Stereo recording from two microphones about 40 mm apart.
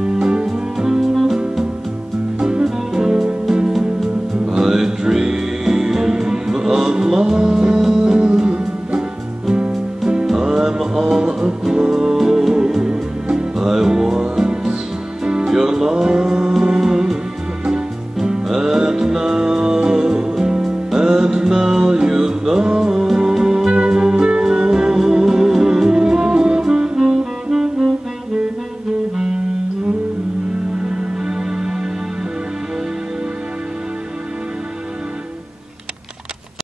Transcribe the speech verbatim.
All aglow. I want your love, and now, and now you know.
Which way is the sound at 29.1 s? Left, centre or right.
Centre.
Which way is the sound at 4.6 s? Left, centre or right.
Centre.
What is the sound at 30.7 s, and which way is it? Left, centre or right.
Music, right.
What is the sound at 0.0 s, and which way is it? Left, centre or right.
Music, right.